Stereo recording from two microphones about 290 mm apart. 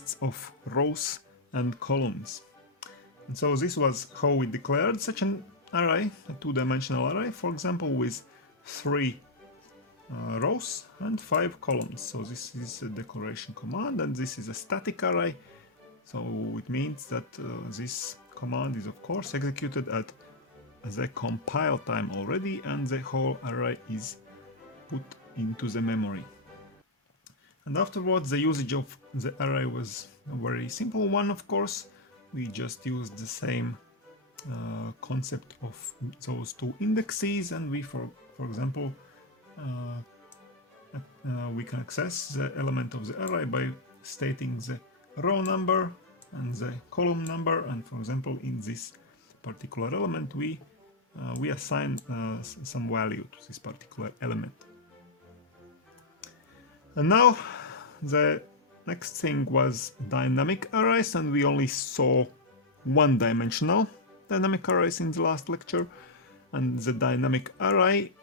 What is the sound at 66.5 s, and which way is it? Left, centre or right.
Speech, left.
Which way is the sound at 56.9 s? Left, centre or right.
Left.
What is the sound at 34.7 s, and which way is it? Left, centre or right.
Speech, left.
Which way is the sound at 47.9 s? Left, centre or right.
Left.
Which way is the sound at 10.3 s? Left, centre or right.
Left.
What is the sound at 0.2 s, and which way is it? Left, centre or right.
Speech, left.